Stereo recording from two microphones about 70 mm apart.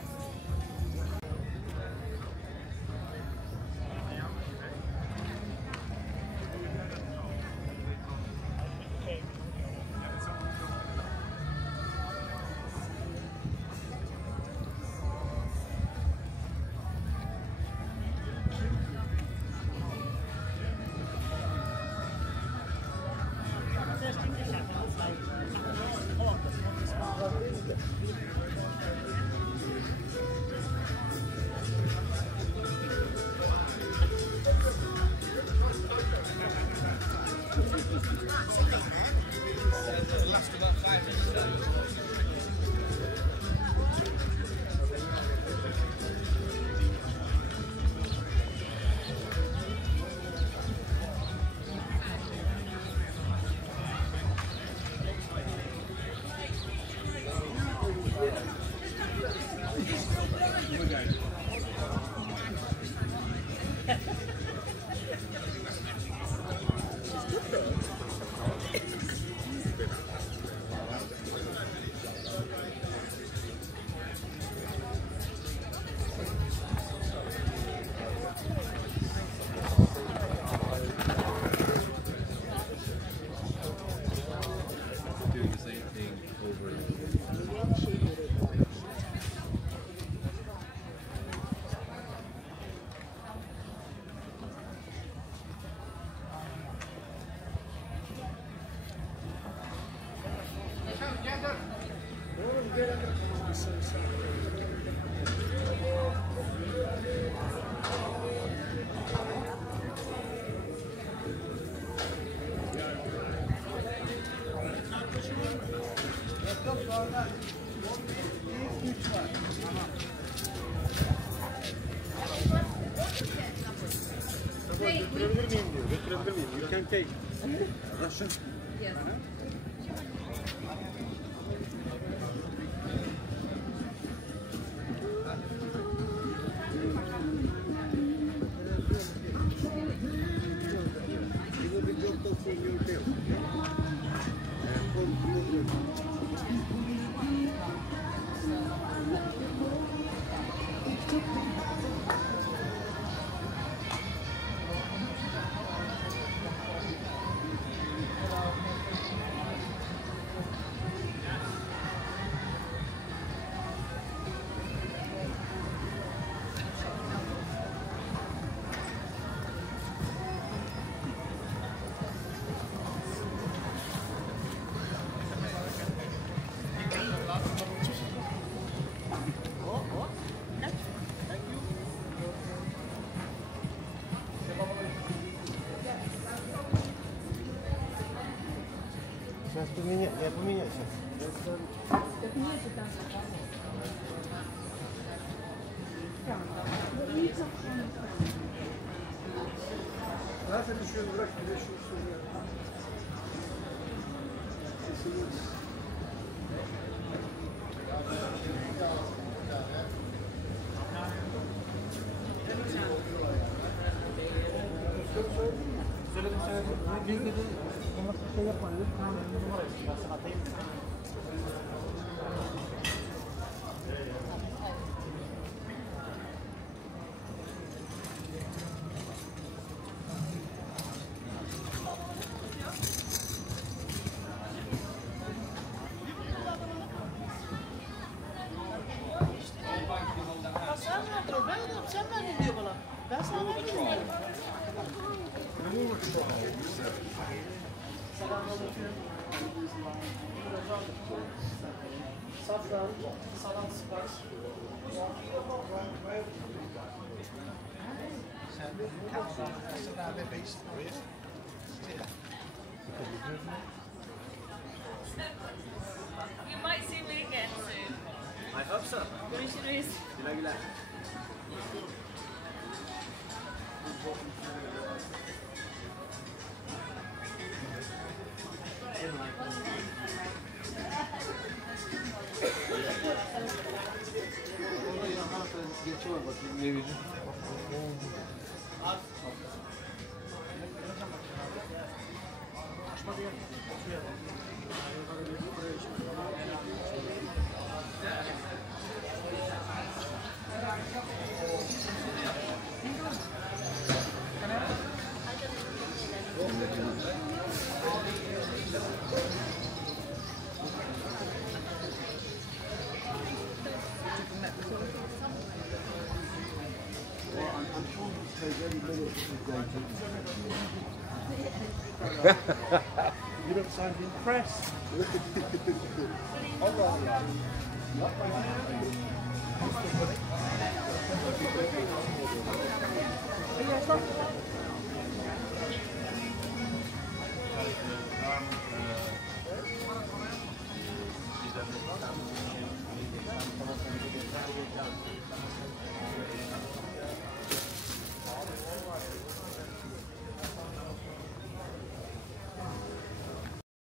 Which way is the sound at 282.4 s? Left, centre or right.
Right.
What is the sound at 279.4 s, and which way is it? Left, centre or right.
Music, right.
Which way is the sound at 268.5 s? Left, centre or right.
Right.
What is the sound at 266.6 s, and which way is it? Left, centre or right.
A woman's voice, right.